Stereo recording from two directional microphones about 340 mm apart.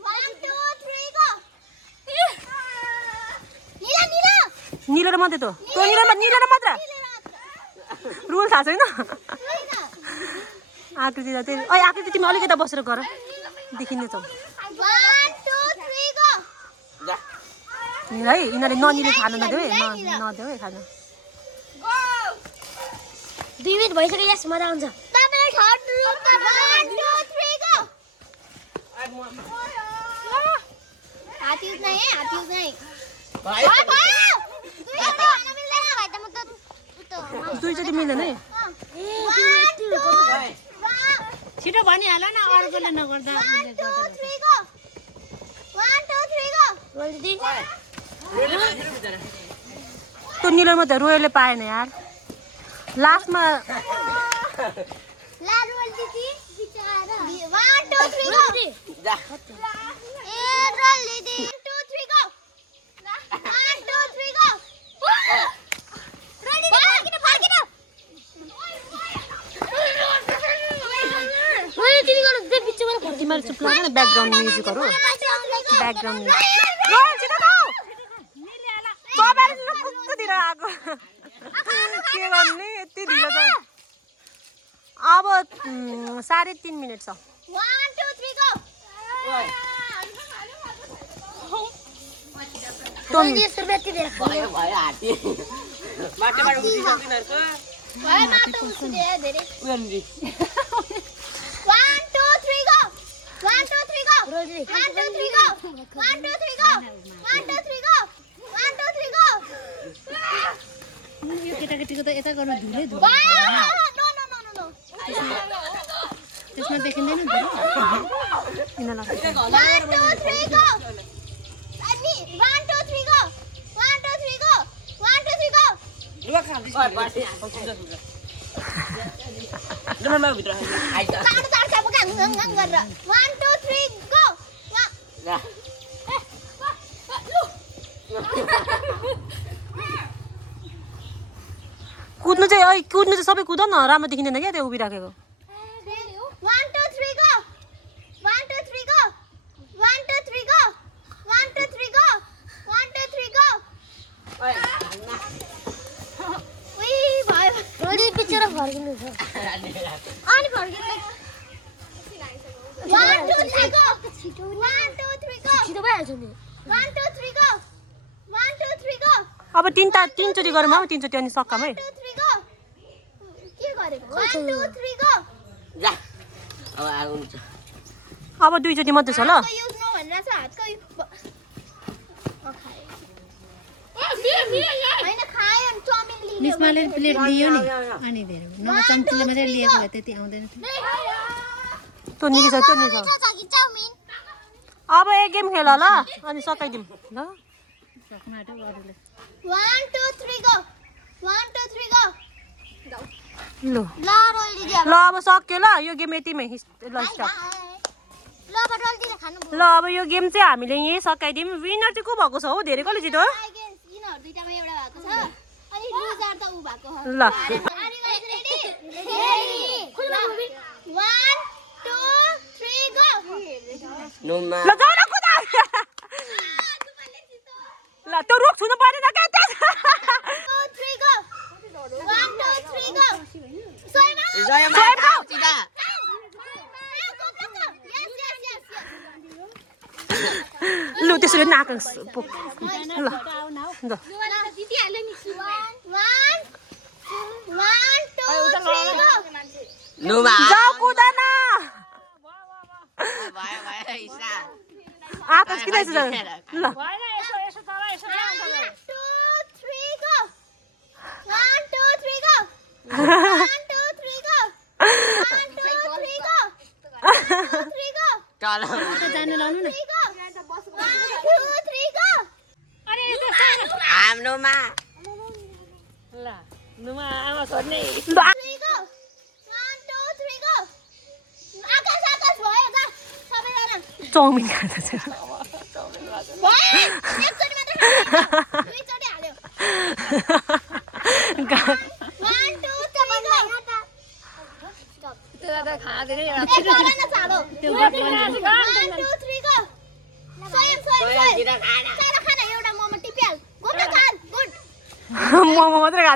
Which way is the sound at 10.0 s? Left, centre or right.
Centre.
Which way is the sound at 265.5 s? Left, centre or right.
Right.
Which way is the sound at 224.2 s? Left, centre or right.
Centre.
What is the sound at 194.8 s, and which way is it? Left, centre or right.
A woman's voice, centre.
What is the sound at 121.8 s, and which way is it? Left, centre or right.
Children playing, right.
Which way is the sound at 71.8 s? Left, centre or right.
Centre.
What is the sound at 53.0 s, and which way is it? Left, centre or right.
Speech, centre.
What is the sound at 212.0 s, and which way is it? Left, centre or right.
Speech, centre.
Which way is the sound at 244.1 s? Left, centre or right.
Right.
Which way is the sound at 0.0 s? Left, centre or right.
Centre.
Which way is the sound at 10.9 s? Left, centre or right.
Centre.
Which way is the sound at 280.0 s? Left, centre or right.
Right.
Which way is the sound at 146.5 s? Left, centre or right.
Right.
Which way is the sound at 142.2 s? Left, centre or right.
Centre.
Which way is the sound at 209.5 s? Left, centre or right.
Centre.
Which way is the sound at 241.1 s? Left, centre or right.
Centre.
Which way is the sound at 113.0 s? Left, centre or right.
Right.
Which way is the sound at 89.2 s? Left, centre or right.
Centre.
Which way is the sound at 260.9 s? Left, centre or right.
Centre.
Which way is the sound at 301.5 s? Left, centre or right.
Right.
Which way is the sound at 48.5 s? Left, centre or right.
Right.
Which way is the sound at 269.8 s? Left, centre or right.
Right.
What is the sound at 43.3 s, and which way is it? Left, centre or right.
A child's voice, centre.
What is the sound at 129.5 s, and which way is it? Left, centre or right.
Speech, centre.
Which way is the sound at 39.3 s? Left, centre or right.
Centre.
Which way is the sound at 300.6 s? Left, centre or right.
Right.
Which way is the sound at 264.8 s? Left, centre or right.
Centre.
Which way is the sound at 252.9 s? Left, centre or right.
Centre.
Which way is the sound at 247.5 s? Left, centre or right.
Right.